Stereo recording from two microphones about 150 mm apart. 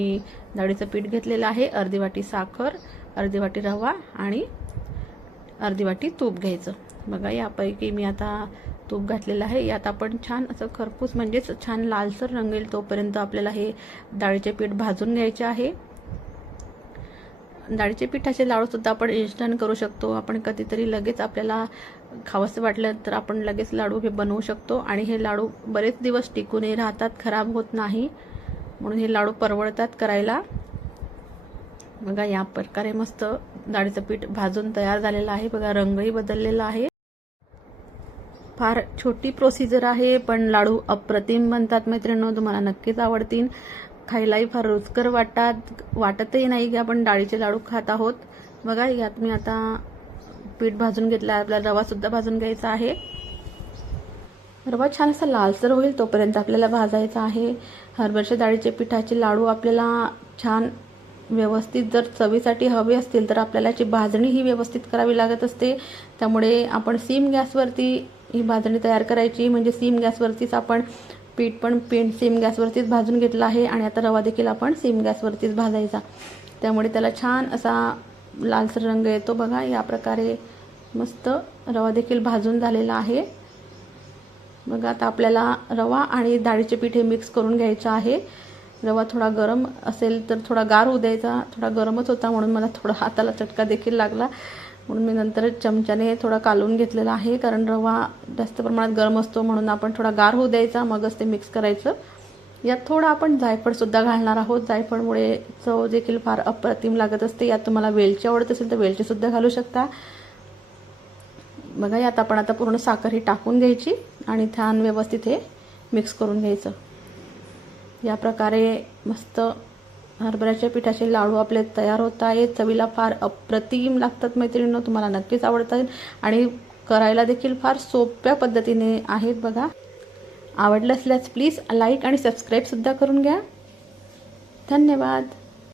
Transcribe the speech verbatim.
डाळीचं पीठ घेतलेलं आहे, अर्धी वाटी साखर, अर्धी वाटी रवा आणि अर्धी वाटी तूप घ्यायचं। बघा यापैकी मी आता तूप घातलेलं आहे। यात आपण छान असं खरपूस म्हणजेच छान लालसर रंग येईल तोपर्यंत आपल्याला हे डाळीचे पीठ भाजून घ्यायचे आहे। डाळीचे पिठाचे लाडू सुद्धा आपण इन्स्टंट करू शकतो। आपण कधीतरी लगेच आपल्याला खावंसं वाटलं तर आपण लगेच लाडू हे बनवू शकतो आणि हे लाडू बरेच दिवस टिकूनही राहतात, खराब होत नाही, म्हणून हे लाडू परवडतात करायला। बघा या प्रकारे मस्त डाळीचं पीठ भाजून तयार झालेलं आहे। बघा रंगही बदललेला आहे। फार छोटी प्रोसिजर आहे पण लाडू अप्रतिम बनतात मैत्रिणींनो, तुम्हाला नक्कीच आवडतील, खायलाही फार रुचकर वाटतात, वाटतही नाही की आपण डाळीचे लाडू खात आहोत। बघा यात मी आता पीठ भाजून घेतला, आपल्याला रवा सुद्धा भाजून घ्यायचा आहे। रवा छान असा लालसर होईल तोपर्यंत आपल्याला भाजायचा आहे। हरभऱ्याच्या डाळीचे पिठाचे लाडू आपल्याला छान व्यवस्थित जर चवीसाठी हवे असतील तर आपल्याला याची भाजणी ही व्यवस्थित करावी लागत असते, त्यामुळे आपण सीम गॅसवरती ही भाजणी तयार करायची, म्हणजे सीम गॅसवरतीच आपण पीठ पण पीठ सीम गॅसवरतीच भाजून घेतला आहे आणि आता रवा देखील आपण सीम गॅसवरतीच भाजायचा, त्यामुळे त्याला छान असा लालसर रंग येतो। बघा या प्रकारे मस्त रवा देखील भाजून झालेला आहे। बघा आता आपल्याला रवा आणि डाळीचे पीठ हे मिक्स करून घ्यायचे आहे। रवा थोडा गरम असेल तर थोडा गार होऊ द्यायचा, थोडा गरमच होता म्हणून मला थोडा हाताला चटका देखील लागला, म्हणून मी नंतर चमच्याने थोडा कालवून घेतलेला आहे, कारण रवा जास्त प्रमाणात गरम असतो म्हणून आपण थोडा गार होऊ द्यायचा मगच ते मिक्स करायचं। यात थोडा आपण जायफळ सुद्धा घालणार आहोत, जायफळमुळे चव देखील फार अप्रतिम लागत असते। यात तुम्हाला वेलची आवडत असेल तर वेलची सुद्धा घालू शकता। बघा यात आपण आता पूर्ण साखर ही टाकून घ्यायची आणि छान व्यवस्थित हे मिक्स करून घ्यायचं। या प्रकारे मस्त हरभऱ्याच्या पिठाचे लाडू आपले तयार होत आहेत, चवीला फार अप्रतिम लागतात मैत्रिणींनो, तुम्हाला नक्कीच आवडतात आणि करायला देखील फार सोप्या पद्धतीने आहेत। बघा आवडलं असल्यास प्लीज लाईक आणि सबस्क्राईब सुद्धा करून घ्या। धन्यवाद।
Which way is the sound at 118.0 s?
10° right (ahead or behind).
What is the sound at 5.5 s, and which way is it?
A woman's voice, 10° right (ahead or behind).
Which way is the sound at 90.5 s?
5° right (ahead or behind).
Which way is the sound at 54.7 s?
10° right (ahead or behind).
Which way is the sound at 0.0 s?
10° right (ahead or behind).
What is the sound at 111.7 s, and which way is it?
Speech, 10° right (ahead or behind).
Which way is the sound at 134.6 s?
5° right (ahead or behind).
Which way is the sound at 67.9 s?
5° right (ahead or behind).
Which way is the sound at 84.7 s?
5° right (ahead or behind).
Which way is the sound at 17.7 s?
Centre (ahead or behind).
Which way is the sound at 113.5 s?
10° right (ahead or behind).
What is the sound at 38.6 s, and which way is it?
A woman's voice, 15° right (ahead or behind).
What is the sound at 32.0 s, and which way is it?
A woman's voice, 10° right (ahead or behind).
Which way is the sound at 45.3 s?
20° right (ahead or behind).